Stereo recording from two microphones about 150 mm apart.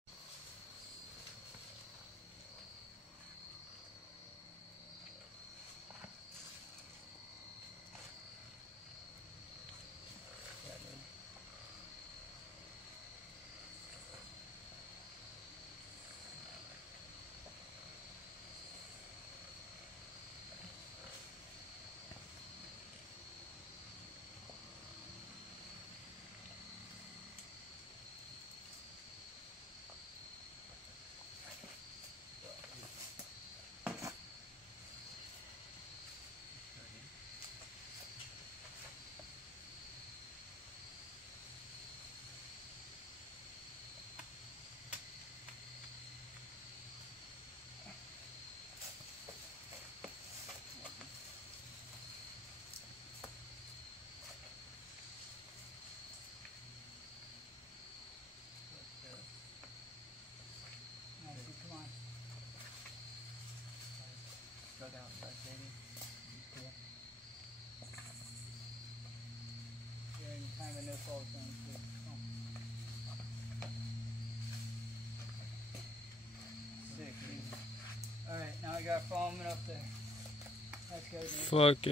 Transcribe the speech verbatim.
Come on. Go down, baby. Cool. You're in kind of a no fault zone too. Come on. Six. Alright, now I got foaming up there. Let's go, dude. Fuck it.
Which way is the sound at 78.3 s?
20° right (ahead or behind).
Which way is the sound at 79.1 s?
5° right (ahead or behind).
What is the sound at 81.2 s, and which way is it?
Speech, 35° left (ahead or behind).